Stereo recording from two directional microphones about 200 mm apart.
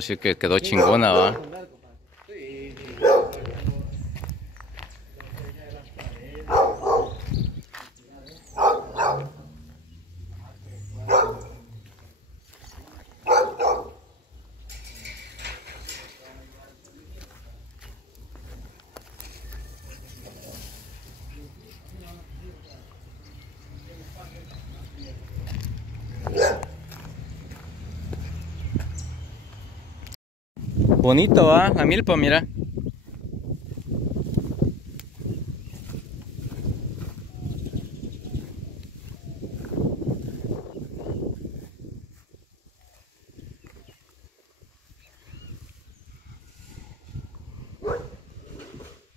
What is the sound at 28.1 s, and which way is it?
Clip-clop, 5° left (ahead or behind).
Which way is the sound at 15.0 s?
60° right (ahead or behind).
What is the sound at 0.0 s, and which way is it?
Speech, centre (ahead or behind).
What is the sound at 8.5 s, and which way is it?
Dog, 40° right (ahead or behind).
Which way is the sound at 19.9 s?
50° right (ahead or behind).